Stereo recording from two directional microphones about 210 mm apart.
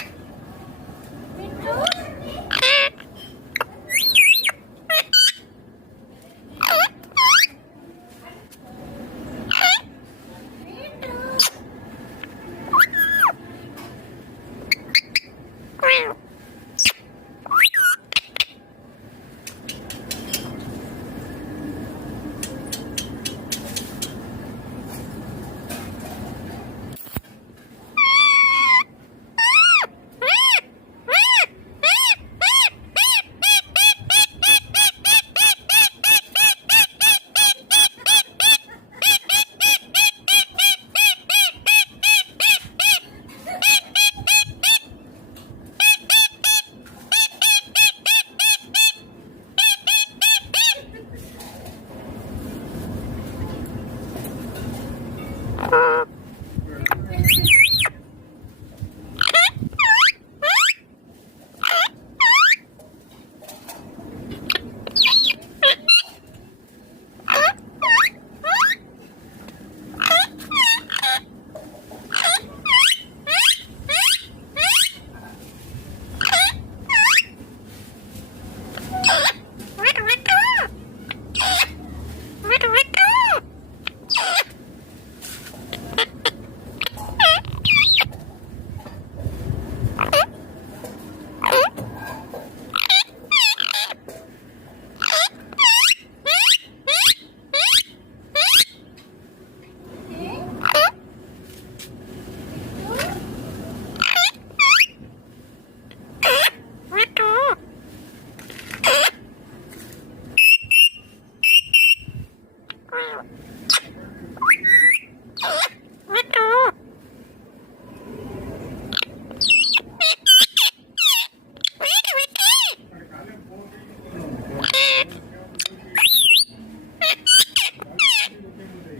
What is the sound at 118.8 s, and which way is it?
Bird, 25° left (ahead or behind).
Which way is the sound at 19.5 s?
55° right (ahead or behind).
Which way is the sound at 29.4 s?
20° left (ahead or behind).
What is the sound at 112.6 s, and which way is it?
Finger snapping, 20° left (ahead or behind).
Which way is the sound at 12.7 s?
25° left (ahead or behind).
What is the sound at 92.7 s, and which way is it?
Pig, 25° left (ahead or behind).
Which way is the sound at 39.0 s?
20° left (ahead or behind).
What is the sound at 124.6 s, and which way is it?
Owl, 25° left (ahead or behind).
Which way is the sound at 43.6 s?
20° left (ahead or behind).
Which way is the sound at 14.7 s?
35° left (ahead or behind).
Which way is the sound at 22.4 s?
50° right (ahead or behind).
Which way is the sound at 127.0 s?
25° left (ahead or behind).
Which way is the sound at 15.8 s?
30° left (ahead or behind).